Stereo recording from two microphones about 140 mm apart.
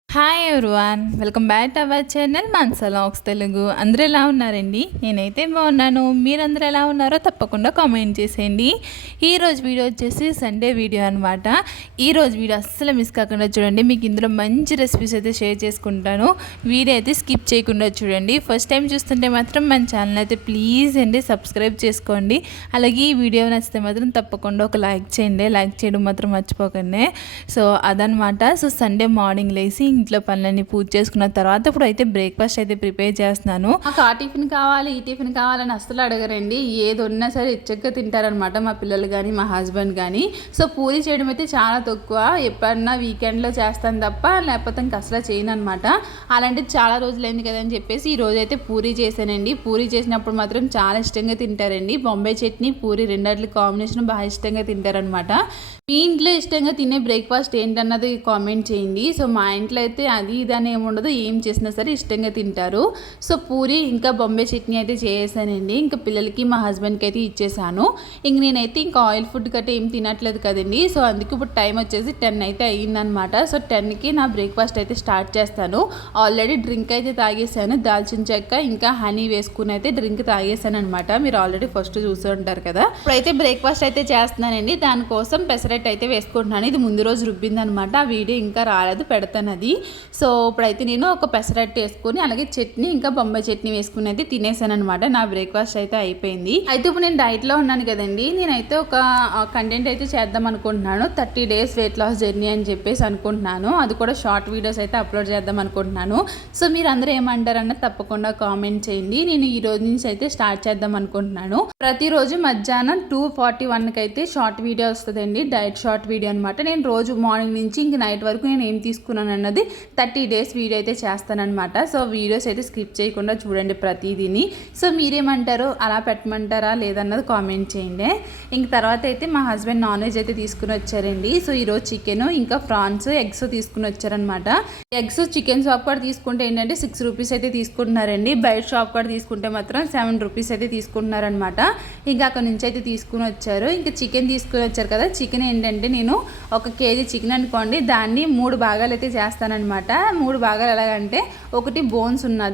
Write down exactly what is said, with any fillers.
Hi everyone, welcome back to our channel Manasa vlogs Telugu. అందరూ ఎలా ఉన్నారండి? నేనైతే బాగున్నాను. మీరందరూ ఎలా ఉన్నారో తప్పకుండా కామెంట్ చేసేయండి. ఈరోజు వీడియో వచ్చేసి సండే వీడియో అనమాట. ఈరోజు వీడియో అస్సలు మిస్ కాకుండా చూడండి. మీకు ఇందులో మంచి రెసిపీస్ అయితే షేర్ చేసుకుంటాను. వీడియో అయితే స్కిప్ చేయకుండా చూడండి. ఫస్ట్ టైం చూస్తుంటే మాత్రం మన ఛానల్ అయితే ప్లీజ్ అండి సబ్స్క్రైబ్ చేసుకోండి. అలాగే ఈ వీడియో నచ్చితే మాత్రం తప్పకుండా ఒక లైక్ చేయండి. లైక్ చేయడం మాత్రం మర్చిపోకండి. సో అదనమాట. సో సండే మార్నింగ్ లేసి ఇంట్లో పనులన్నీ పూజ చేసుకున్న తర్వాత ఇప్పుడు అయితే బ్రేక్ఫాస్ట్ అయితే ప్రిపేర్ చేస్తున్నాను. నాకు ఆ టిఫిన్ కావాలి ఈ టిఫిన్ కావాలని అస్సలు అడగరండి. ఏది ఉన్నా సరే ఇచ్చక్క తింటారనమాట మా పిల్లలు కానీ మా హస్బెండ్ కానీ. సో పూరి చేయడం అయితే చాలా తక్కువ, ఎప్పుడన్నా వీకెండ్లో చేస్తాను తప్ప, లేకపోతే ఇంక అసలు చేయను అనమాట. అలాంటిది చాలా రోజులైంది కదా అని చెప్పేసి ఈ రోజు అయితే పూరి చేశానండి. పూరి చేసినప్పుడు మాత్రం చాలా ఇష్టంగా తింటారండి. బొంబాయి చట్నీ పూరి రెండాట్ల కాంబినేషన్ బాగా ఇష్టంగా తింటారనమాట. మీ ఇంట్లో ఇష్టంగా తినే బ్రేక్ఫాస్ట్ ఏంటన్నది కామెంట్ చేయండి. సో మా ఇంట్లో అయితే అది ఇది అని ఏమి ఉండదు, ఏం చేసినా సరే ఇష్టంగా తింటారు. సో పూరి ఇంకా బొంబాయి చట్నీ అయితే చేసానండి. ఇంకా పిల్లలకి మా హస్బెండ్కి అయితే ఇచ్చేసాను. ఇంక నేనైతే ఇంకా ఆయిల్ ఫుడ్ గట్రా ఏం తినట్లేదు కదండి. సో అందుకు ఇప్పుడు టైం వచ్చేసి టెన్ అయితే అయ్యిందనమాట. సో టెన్కి నా బ్రేక్ఫాస్ట్ అయితే స్టార్ట్ చేస్తాను. ఆల్రెడీ డ్రింక్ అయితే తాగేసాను. దాల్చిన చెక్క ఇంకా హనీ వేసుకుని అయితే డ్రింక్ తాగేసాను అనమాట. మీరు ఆల్రెడీ ఫస్ట్ చూసి ఉంటారు కదా. ఇప్పుడైతే బ్రేక్ఫాస్ట్ అయితే చేస్తున్నానండి. దానికోసం పెసరట్టు అయితే వేసుకుంటున్నాను. ఇది ముందు రోజు రుబ్బిందనమాట. ఆ వీడియో ఇంకా రాలేదు, పెడతాను అది. సో ఇప్పుడైతే నేను ఒక పెసరట్టు వేసుకుని అలాగే చట్నీ ఇంకా బొంబాయి చట్నీ వేసుకుని అయితే తినేసాను అనమాట. నా బ్రేక్ఫాస్ట్ అయితే అయిపోయింది. అయితే ఇప్పుడు నేను డైట్లో ఉన్నాను కదండి. నేనైతే ఒక కంటెంట్ అయితే చేద్దాం అనుకుంటున్నాను. Thirty days weight loss journey అని చెప్పేసి అనుకుంటున్నాను. అది కూడా షార్ట్ వీడియోస్ అయితే అప్లోడ్ చేద్దాం అనుకుంటున్నాను. సో మీరు అందరూ ఏమంటారన్న తప్పకుండా కామెంట్ చేయండి. నేను ఈ రోజు నుంచి అయితే స్టార్ట్ చేద్దాం అనుకుంటున్నాను. ప్రతిరోజు మధ్యాహ్నం టూ ఫార్టీ వన్కి అయితే షార్ట్ వీడియో వస్తుందండి. డైట్ షార్ట్ వీడియో అనమాట. నేను రోజు మార్నింగ్ నుంచి ఇంక నైట్ వరకు నేను ఏం తీసుకున్నాను అన్నది థర్టీ డేస్ వీడియో అయితే చేస్తానన్నమాట. సో వీడియోస్ అయితే స్కిప్ చేయకుండా చూడండి ప్రతిదీని. సో మీరేమంటారు, అలా పెట్టమంటారా లేదన్నది కామెంట్ చేయండి. ఇంక తర్వాత అయితే మా హస్బెండ్ నాన్ వెజ్ అయితే తీసుకుని వచ్చారండి. సో ఈరోజు చికెన్ ఇంకా ఫ్రాన్స్ ఎగ్స్ తీసుకుని వచ్చారనమాట. ఎగ్స్ చికెన్ షాప్ కూడా తీసుకుంటే ఏంటంటే సిక్స్ రూపీస్ అయితే తీసుకుంటున్నారండి. బయట షాప్ కూడా తీసుకుంటే మాత్రం సెవెన్ రూపీస్ అయితే తీసుకుంటున్నారనమాట. ఇంకా అక్కడ నుంచి అయితే తీసుకుని వచ్చారు. ఇంకా చికెన్ తీసుకుని వచ్చారు కదా. చికెన్ ఏంటంటే నేను ఒక కేజీ చికెన్ అనుకోండి, దాన్ని మూడు భాగాలు అయితే చేస్తానన్నమాట. మూడు భాగాలు ఎలాగంటే ఒకటి బోన్స్ ఉన్నది,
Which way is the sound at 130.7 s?
25° right (ahead or behind).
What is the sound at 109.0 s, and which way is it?
A woman's voice, 30° right (ahead or behind).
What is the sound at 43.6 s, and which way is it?
A woman's voice, 35° right (ahead or behind).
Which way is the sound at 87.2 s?
40° right (ahead or behind).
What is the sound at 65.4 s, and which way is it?
A woman's voice, 35° right (ahead or behind).